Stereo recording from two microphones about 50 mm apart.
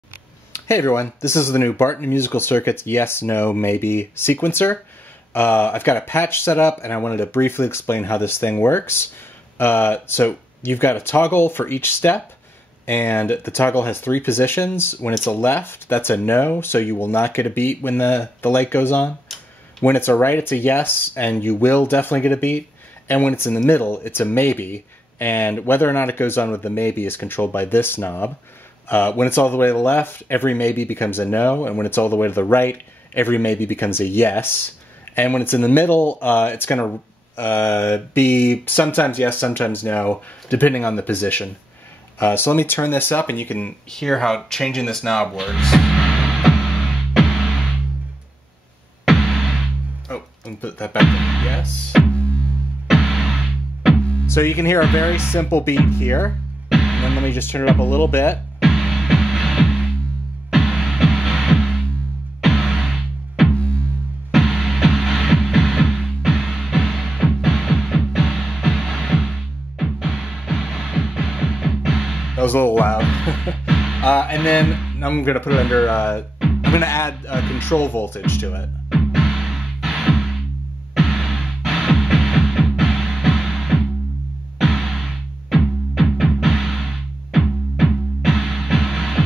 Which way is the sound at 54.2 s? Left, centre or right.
Left.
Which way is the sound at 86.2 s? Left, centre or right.
Centre.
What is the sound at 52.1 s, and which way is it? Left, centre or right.
Music, left.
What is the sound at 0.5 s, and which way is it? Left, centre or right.
Speech, left.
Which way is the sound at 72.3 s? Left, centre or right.
Left.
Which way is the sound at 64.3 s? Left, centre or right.
Centre.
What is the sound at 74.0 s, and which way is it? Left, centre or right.
Speech, left.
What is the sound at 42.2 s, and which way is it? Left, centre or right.
Speech, left.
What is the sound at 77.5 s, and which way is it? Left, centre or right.
Speech, left.